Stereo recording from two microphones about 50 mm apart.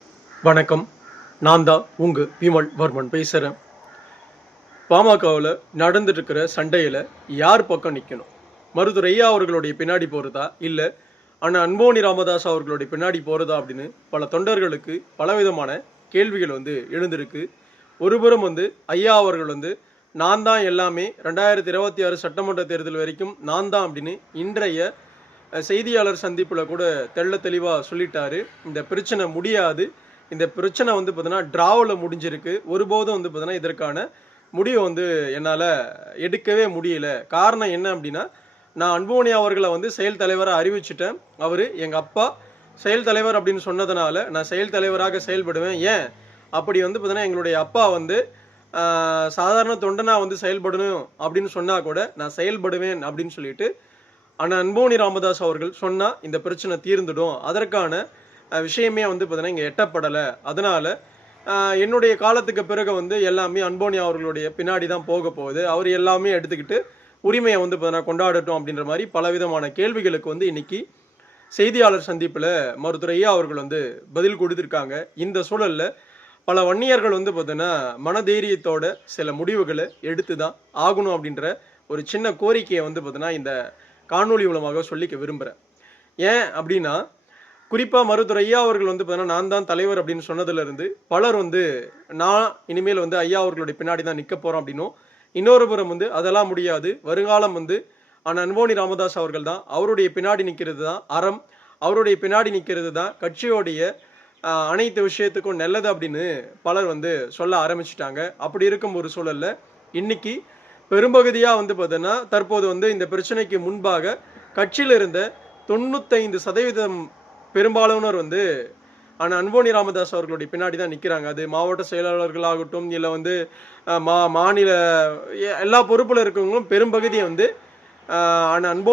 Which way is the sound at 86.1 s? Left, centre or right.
Left.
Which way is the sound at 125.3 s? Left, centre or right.
Left.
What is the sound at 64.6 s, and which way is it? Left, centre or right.
A man's voice, left.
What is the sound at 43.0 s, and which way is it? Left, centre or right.
A man's voice, left.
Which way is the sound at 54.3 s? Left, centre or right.
Left.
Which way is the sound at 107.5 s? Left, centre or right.
Left.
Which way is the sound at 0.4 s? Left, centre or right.
Left.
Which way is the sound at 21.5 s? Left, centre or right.
Left.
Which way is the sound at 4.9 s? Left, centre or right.
Left.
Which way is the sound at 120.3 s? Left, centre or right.
Left.